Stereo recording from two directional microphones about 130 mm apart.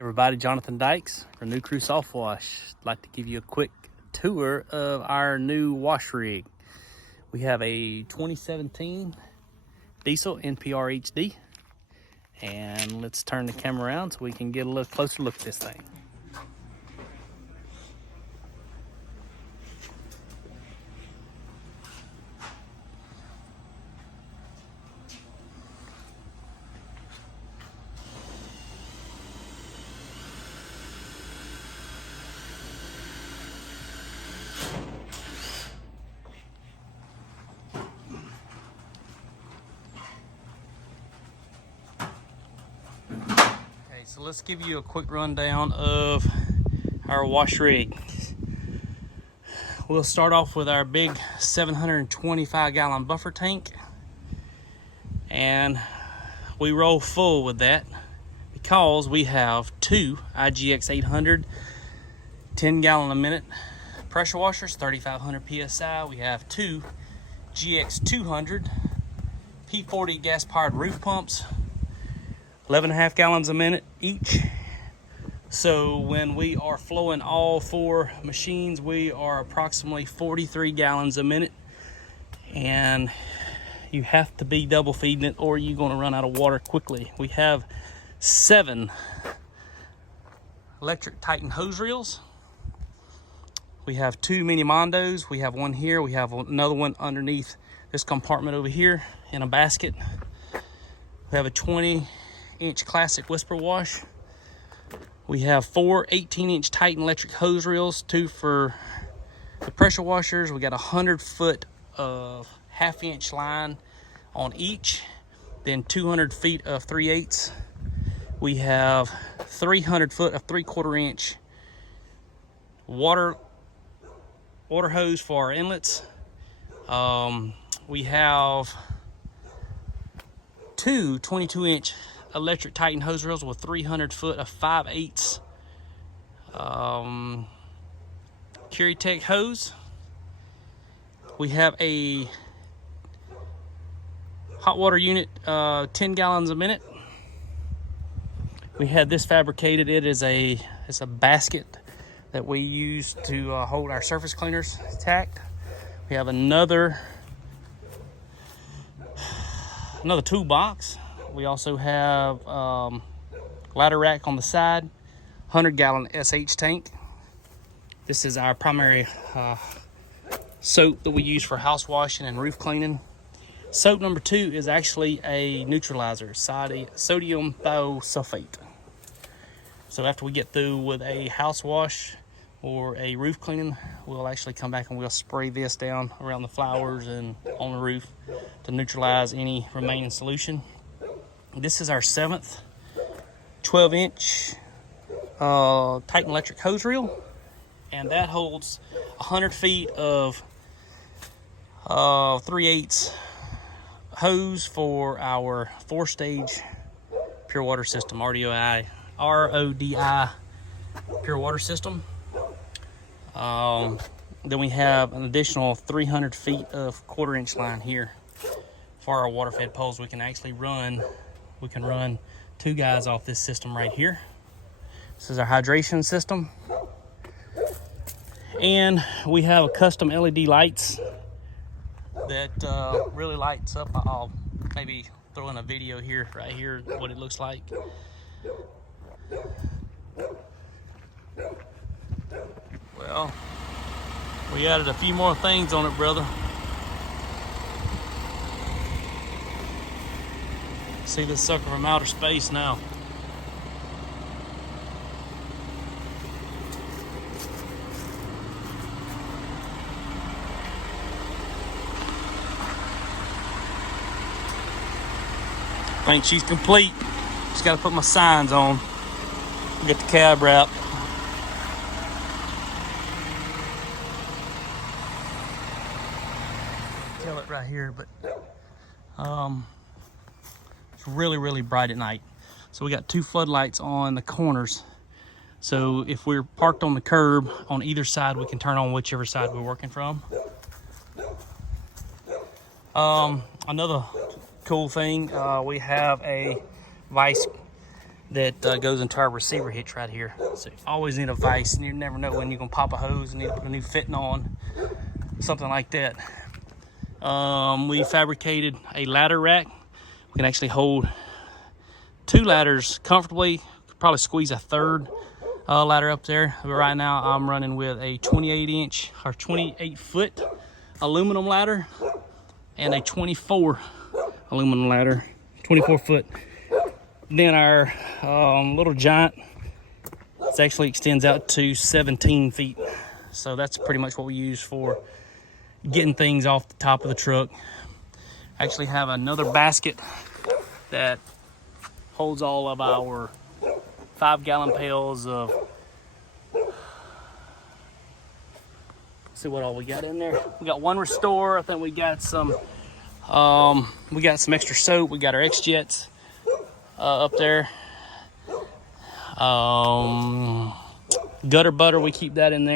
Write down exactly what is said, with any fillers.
Everybody, Jonathan Dykes for New Crew Soft Wash. I'd like to give you a quick tour of our new wash rig. We have a twenty seventeen diesel N P R H D, and let's turn the camera around so we can get a little closer look at this thing. So let's give you a quick rundown of our wash rig. We'll start off with our big seven hundred twenty-five gallon buffer tank, and we roll full with that because we have two I G X eight hundred ten gallon a minute pressure washers, thirty-five hundred P S I. We have two G X two hundred P forty gas powered roof pumps, eleven and a half gallons a minute each. So when we are flowing all four machines, we are approximately forty-three gallons a minute, and you have to be double feeding it or you're going to run out of water quickly. We have seven electric Titan hose reels. We have two mini Mondos. We have one here. We have another one underneath this compartment over here in a basket. We have a twenty inch classic whisper wash. We have four eighteen inch Titan electric hose reels, two for the pressure washers. We got a hundred foot of half inch line on each, then two hundred feet of three eighths. We have three hundred foot of three quarter inch water water hose for our inlets. Um, we have two twenty-two inch electric Titan hose reels with three hundred foot of five eighths um, Curitech hose. We have a hot water unit, uh, ten gallons a minute. We had this fabricated. It is a it's a basket that we use to uh, hold our surface cleaners tacked. We have another another toolbox. We also have um, ladder rack on the side, one hundred gallon S H tank. This is our primary uh, soap that we use for house washing and roof cleaning. Soap number two is actually a neutralizer, sodium thiosulfate. So after we get through with a house wash or a roof cleaning, we'll actually come back and we'll spray this down around the flowers and on the roof to neutralize any remaining solution. This is our seventh twelve inch uh, Titan electric hose reel. and that holds one hundred feet of uh, three eighths hose for our four-stage pure water system, R D O I, R O D I pure water system. Um, then we have an additional three hundred feet of quarter-inch line here for our water-fed poles. We can actually run, we can run two guys off this system right here. This is our hydration system. And we have a custom L E D lights that uh, really lights up. I'll maybe throw in a video here, right here, what it looks like. Well, we added a few more things on it, brother. See this sucker from outer space now. I think she's complete. Just got to put my signs on. Get the cab wrap. Tell it right here, but um, it's really, really bright at night. So we got two floodlights on the corners. So if we're parked on the curb on either side, we can turn on whichever side we're working from. Um, another cool thing, uh, we have a vise that uh, goes into our receiver hitch right here. So you always need a vise, and you never know when you're gonna pop a hose and need to put a new fitting on, something like that. Um, we fabricated a ladder rack. We can actually hold two ladders comfortably. Could probably squeeze a third uh, ladder up there. But right now I'm running with a twenty-eight inch or twenty-eight foot aluminum ladder and a twenty-four aluminum ladder, twenty-four foot. Then our um, little giant, it actually extends out to seventeen feet. So that's pretty much what we use for getting things off the top of the truck. I actually have another basket that holds all of our five gallon pails of, let's see what all we got in there. We got one Restore. I think we got some Um, we got some extra soap. We got our X-Jets uh, up there. Um, gutter butter, we keep that in there.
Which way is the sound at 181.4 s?
40° left (ahead or behind).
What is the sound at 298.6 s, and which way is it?
Speech, 30° left (ahead or behind).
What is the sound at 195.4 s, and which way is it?
Speech, 25° left (ahead or behind).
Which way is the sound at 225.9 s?
10° left (ahead or behind).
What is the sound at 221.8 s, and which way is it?
Speech, 45° left (ahead or behind).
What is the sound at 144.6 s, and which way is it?
Speech, 35° left (ahead or behind).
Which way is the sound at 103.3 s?
45° left (ahead or behind).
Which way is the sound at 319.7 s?
50° left (ahead or behind).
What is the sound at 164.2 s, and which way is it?
Speech, 45° left (ahead or behind).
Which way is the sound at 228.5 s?
70° left (ahead or behind).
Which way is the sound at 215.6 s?
30° left (ahead or behind).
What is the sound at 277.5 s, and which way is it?
Speech, 25° left (ahead or behind).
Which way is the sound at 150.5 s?
35° left (ahead or behind).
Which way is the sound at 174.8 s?
40° left (ahead or behind).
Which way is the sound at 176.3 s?
45° left (ahead or behind).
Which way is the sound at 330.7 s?
65° left (ahead or behind).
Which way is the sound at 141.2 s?
30° left (ahead or behind).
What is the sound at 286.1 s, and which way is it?
Speech, 30° left (ahead or behind).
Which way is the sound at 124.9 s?
60° left (ahead or behind).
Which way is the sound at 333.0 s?
40° left (ahead or behind).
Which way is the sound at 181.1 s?
45° left (ahead or behind).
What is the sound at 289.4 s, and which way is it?
Speech, 60° left (ahead or behind).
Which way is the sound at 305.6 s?
30° left (ahead or behind).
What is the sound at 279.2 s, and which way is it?
Speech, 35° left (ahead or behind).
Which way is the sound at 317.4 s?
30° left (ahead or behind).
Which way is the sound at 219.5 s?
50° left (ahead or behind).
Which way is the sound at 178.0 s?
25° left (ahead or behind).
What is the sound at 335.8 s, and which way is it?
Speech, 60° left (ahead or behind).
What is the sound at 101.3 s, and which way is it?
Speech, 40° left (ahead or behind).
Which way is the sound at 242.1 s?
5° left (ahead or behind).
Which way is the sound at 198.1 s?
50° left (ahead or behind).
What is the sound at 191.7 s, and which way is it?
Speech, 35° left (ahead or behind).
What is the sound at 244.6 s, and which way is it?
Speech, 35° left (ahead or behind).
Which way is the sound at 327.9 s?
90° left.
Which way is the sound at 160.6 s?
50° left (ahead or behind).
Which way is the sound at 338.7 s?
25° left (ahead or behind).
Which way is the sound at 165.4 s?
30° left (ahead or behind).